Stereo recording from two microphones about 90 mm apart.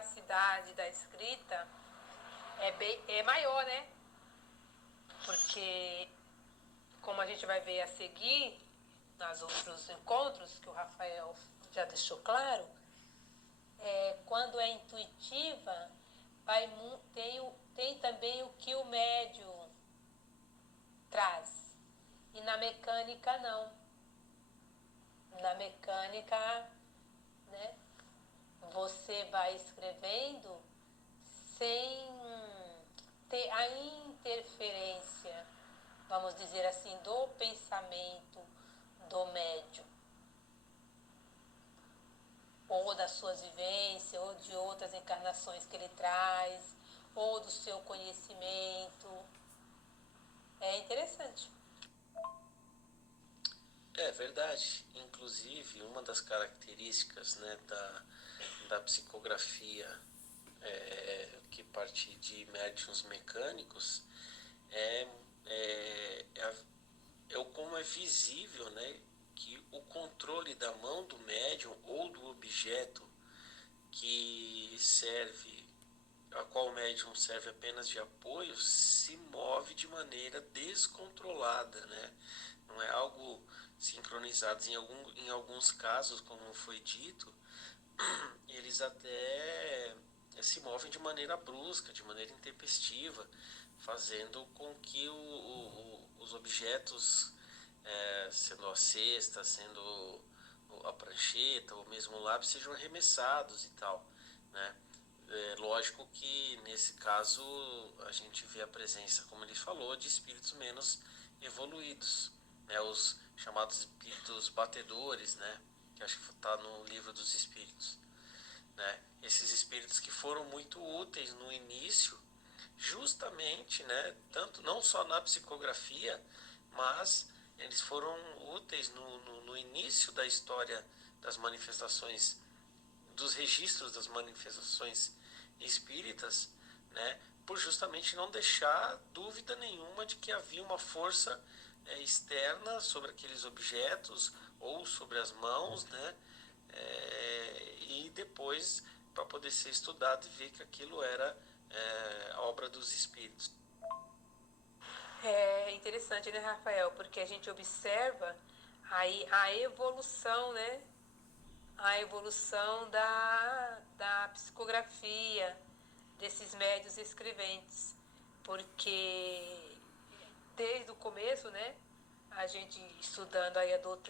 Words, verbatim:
capacidade da escrita é, bem, é maior, né? Porque, como a gente vai ver a seguir, nos outros encontros, que o Rafael já deixou claro, é, quando é intuitiva, vai, tem, tem também o que o médium traz. E na mecânica, não. Na mecânica, né, você vai escrevendo sem ter a interferência, vamos dizer assim, do pensamento do médium, ou das suas vivências, ou de outras encarnações que ele traz, ou do seu conhecimento. É interessante. É verdade. Inclusive, uma das características, né, da, da psicografia é, que parte de médiuns mecânicos é, é, é, é o como é visível, né, que o controle da mão do médium ou do objeto que serve, a qual o médium serve apenas de apoio, se move de maneira descontrolada, né? Não é algo sincronizado. Em, algum, em alguns casos, como foi dito, eles até se movem de maneira brusca, de maneira intempestiva, fazendo com que o, o, os objetos, é, sendo a cesta, sendo a prancheta, ou mesmo o lápis, sejam arremessados e tal, né? É lógico que nesse caso a gente vê a presença, como ele falou, de espíritos menos evoluídos, né? Os chamados espíritos batedores, né? Que acho que está no livro dos espíritos, né? Esses espíritos que foram muito úteis no início, justamente, né? Tanto não só na psicografia, mas eles foram úteis no, no, no início da história das manifestações, dos registros das manifestações espíritas, né, por justamente não deixar dúvida nenhuma de que havia uma força é, externa sobre aqueles objetos ou sobre as mãos, né, é, e depois para poder ser estudado e ver que aquilo era é, a obra dos espíritos. É interessante, né, Rafael, porque a gente observa aí a evolução, né, a evolução da, da psicografia desses médiuns escreventes, porque desde o começo, né, a gente estudando aí a doutrina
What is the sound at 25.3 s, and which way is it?
A woman's voice, 55° left (ahead or behind).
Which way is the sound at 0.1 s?
55° left (ahead or behind).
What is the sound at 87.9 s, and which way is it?
Speech, 55° left (ahead or behind).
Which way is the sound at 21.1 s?
55° left (ahead or behind).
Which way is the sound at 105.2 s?
65° left (ahead or behind).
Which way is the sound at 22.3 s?
55° left (ahead or behind).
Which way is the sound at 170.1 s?
55° left (ahead or behind).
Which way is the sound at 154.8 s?
50° left (ahead or behind).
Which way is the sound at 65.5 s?
65° left (ahead or behind).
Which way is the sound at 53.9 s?
65° left (ahead or behind).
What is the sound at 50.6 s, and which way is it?
Speech, 65° left (ahead or behind).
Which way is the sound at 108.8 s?
70° left (ahead or behind).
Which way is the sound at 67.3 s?
65° left (ahead or behind).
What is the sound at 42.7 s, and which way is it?
A woman's voice, 55° left (ahead or behind).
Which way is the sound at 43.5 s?
60° left (ahead or behind).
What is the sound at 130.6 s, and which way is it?
A man's voice, 55° left (ahead or behind).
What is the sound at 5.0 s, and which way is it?
A man's voice, 60° left (ahead or behind).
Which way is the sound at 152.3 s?
50° left (ahead or behind).